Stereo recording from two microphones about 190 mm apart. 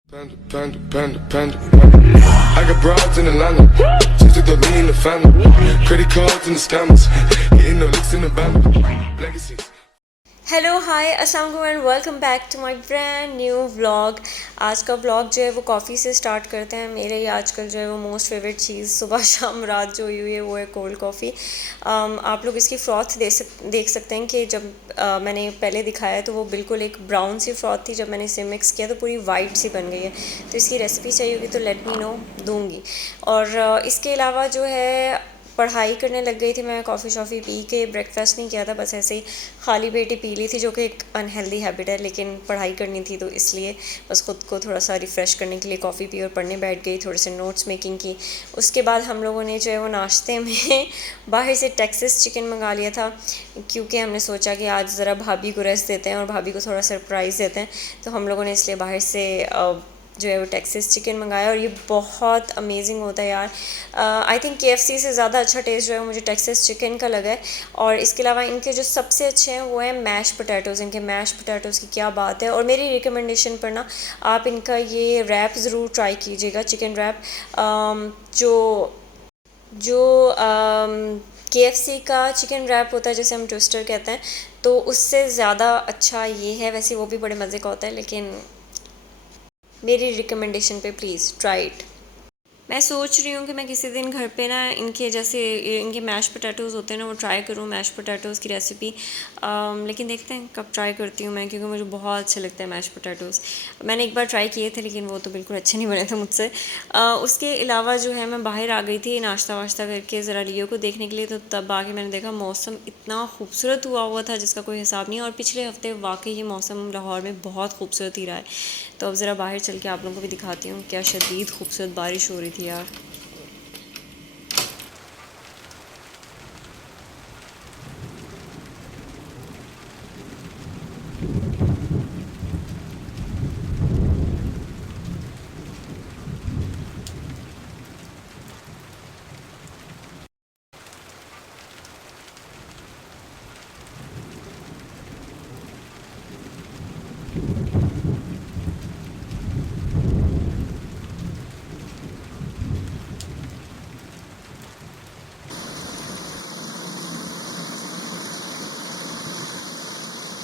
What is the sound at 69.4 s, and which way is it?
A woman's voice, 15° left (ahead or behind).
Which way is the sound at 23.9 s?
20° left (ahead or behind).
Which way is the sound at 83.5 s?
20° left (ahead or behind).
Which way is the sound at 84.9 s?
5° right (ahead or behind).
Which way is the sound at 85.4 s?
20° left (ahead or behind).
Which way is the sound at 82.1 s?
15° left (ahead or behind).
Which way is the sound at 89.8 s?
20° left (ahead or behind).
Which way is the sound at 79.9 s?
20° left (ahead or behind).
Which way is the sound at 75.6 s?
20° left (ahead or behind).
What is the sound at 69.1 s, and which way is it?
A woman's voice, 5° right (ahead or behind).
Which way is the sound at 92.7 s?
5° left (ahead or behind).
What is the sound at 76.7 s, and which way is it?
A woman's voice, 20° left (ahead or behind).